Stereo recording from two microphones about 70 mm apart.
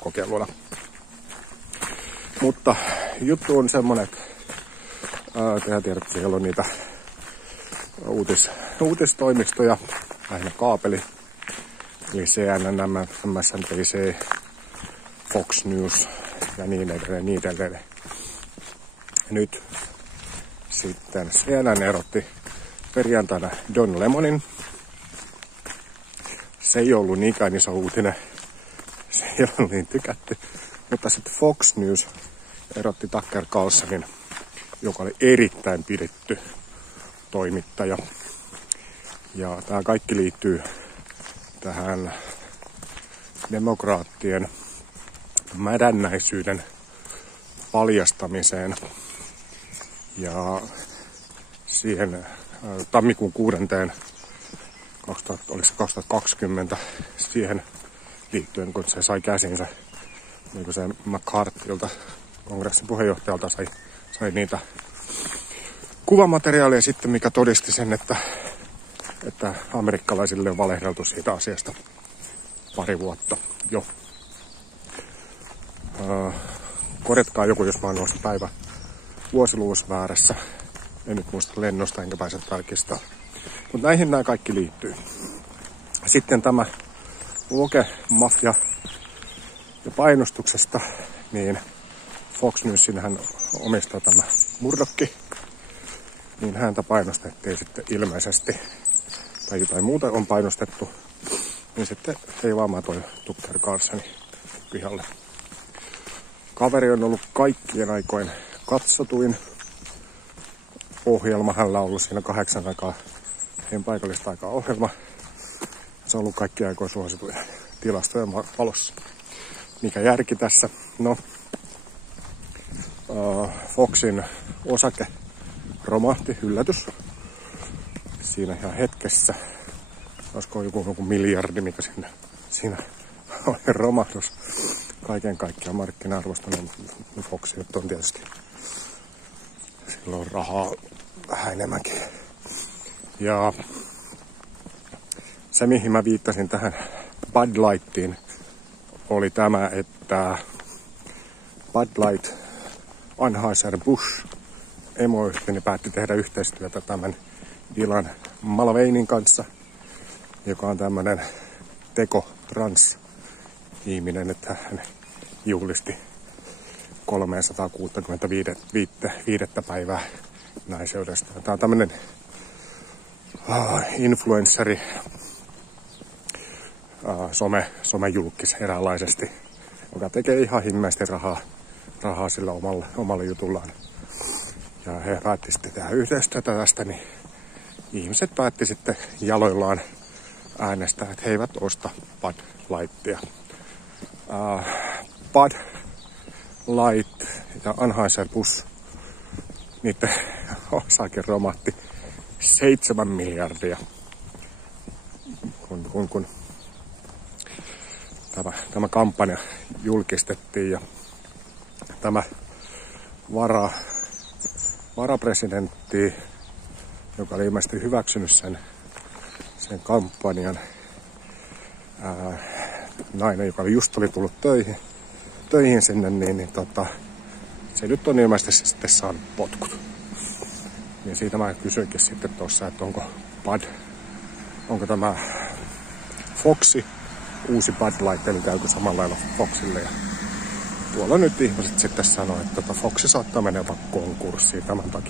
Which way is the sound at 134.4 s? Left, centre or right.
Right.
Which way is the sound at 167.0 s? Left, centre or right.
Right.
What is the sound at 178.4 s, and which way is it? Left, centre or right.
Speech, right.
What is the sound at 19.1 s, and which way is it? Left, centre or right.
Speech, right.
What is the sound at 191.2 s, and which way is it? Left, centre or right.
Speech, centre.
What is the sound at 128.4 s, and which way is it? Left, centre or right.
Speech, right.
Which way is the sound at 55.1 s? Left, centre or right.
Right.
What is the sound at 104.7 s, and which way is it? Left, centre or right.
Speech, centre.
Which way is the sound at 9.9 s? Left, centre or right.
Right.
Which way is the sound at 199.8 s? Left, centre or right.
Right.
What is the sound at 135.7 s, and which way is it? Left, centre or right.
Speech, right.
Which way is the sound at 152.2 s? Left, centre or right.
Right.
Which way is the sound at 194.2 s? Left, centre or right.
Centre.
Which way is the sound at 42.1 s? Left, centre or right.
Right.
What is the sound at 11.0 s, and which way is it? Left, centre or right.
Walk, right.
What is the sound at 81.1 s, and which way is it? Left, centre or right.
Speech, centre.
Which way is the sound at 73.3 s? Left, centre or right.
Right.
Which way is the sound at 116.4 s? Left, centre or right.
Right.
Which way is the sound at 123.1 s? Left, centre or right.
Right.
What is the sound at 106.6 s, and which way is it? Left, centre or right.
Speech, right.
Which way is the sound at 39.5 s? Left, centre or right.
Centre.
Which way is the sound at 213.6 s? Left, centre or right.
Right.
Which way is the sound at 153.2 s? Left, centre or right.
Right.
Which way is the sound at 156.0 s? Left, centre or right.
Right.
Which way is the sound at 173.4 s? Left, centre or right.
Right.